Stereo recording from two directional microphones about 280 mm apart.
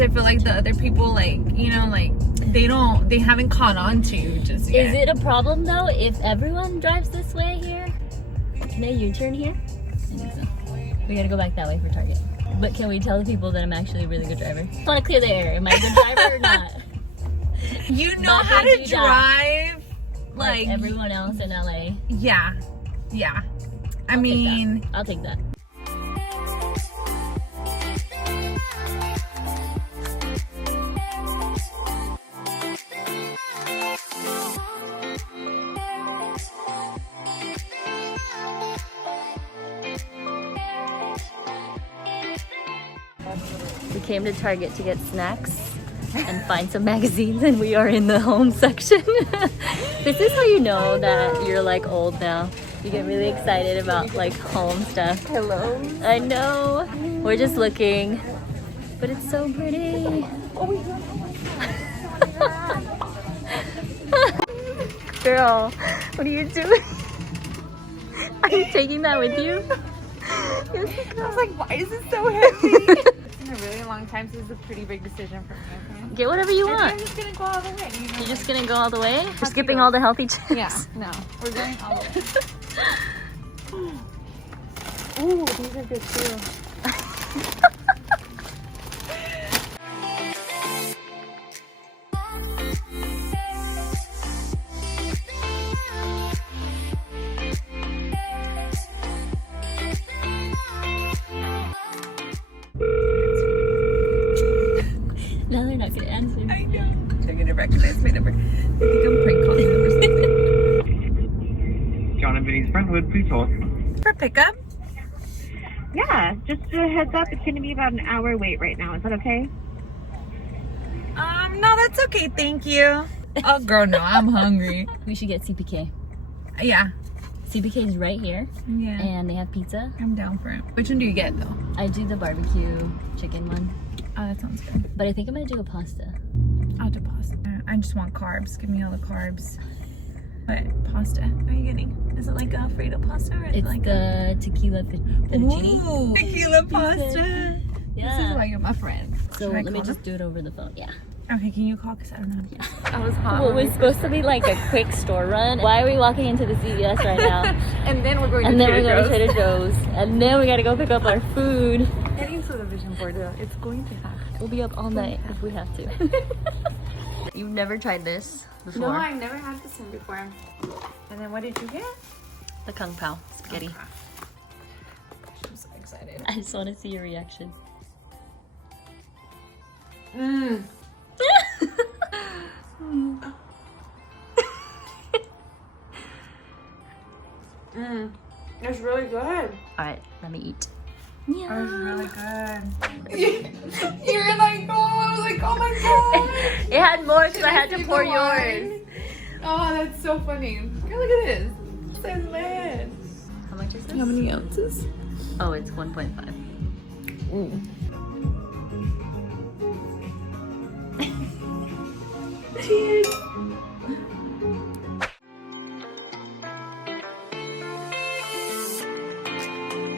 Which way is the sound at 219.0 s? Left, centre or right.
Centre.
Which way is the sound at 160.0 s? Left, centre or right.
Centre.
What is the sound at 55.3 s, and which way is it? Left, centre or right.
Speech, centre.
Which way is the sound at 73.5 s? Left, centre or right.
Centre.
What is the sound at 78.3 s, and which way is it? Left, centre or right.
Speech, centre.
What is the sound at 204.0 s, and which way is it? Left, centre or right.
A woman's voice, centre.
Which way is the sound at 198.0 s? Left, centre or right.
Centre.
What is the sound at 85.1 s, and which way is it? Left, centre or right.
Speech, centre.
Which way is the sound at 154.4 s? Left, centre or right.
Centre.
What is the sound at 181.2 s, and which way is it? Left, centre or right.
Chuckle, centre.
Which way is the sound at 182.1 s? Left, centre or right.
Centre.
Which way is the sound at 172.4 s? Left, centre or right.
Centre.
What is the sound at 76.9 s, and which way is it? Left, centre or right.
Speech, centre.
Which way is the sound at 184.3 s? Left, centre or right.
Centre.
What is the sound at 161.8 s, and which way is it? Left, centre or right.
A woman's voice, centre.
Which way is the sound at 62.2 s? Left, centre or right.
Centre.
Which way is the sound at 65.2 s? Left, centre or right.
Centre.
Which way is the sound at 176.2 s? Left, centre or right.
Centre.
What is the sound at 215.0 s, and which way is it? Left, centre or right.
Music, centre.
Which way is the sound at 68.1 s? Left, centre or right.
Centre.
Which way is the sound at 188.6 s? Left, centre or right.
Centre.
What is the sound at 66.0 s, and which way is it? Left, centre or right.
Speech, centre.